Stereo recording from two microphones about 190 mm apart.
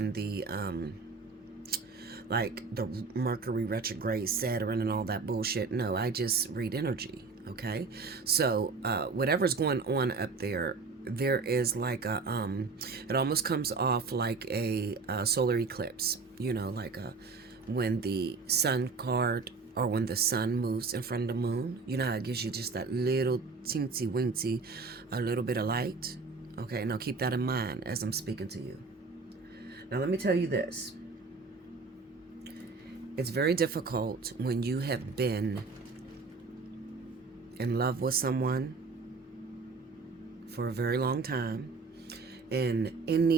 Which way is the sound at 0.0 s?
55° right (ahead or behind).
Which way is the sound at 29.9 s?
60° right (ahead or behind).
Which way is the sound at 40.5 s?
60° right (ahead or behind).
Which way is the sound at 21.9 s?
55° right (ahead or behind).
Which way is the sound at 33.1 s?
60° right (ahead or behind).